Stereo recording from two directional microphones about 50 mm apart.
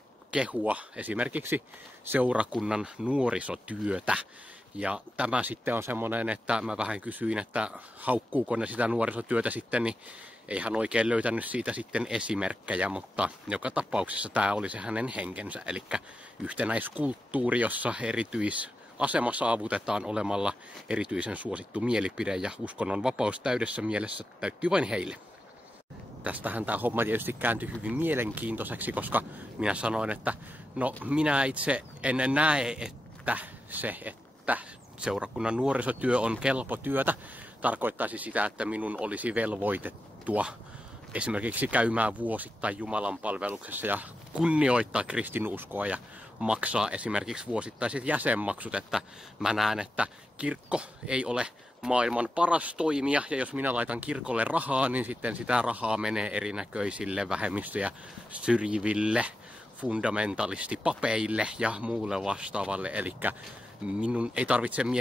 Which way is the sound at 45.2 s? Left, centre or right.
Right.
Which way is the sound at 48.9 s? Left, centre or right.
Centre.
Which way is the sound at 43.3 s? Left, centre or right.
Right.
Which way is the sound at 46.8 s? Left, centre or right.
Right.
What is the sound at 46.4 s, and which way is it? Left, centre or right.
Speech, right.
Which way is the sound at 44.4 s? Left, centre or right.
Right.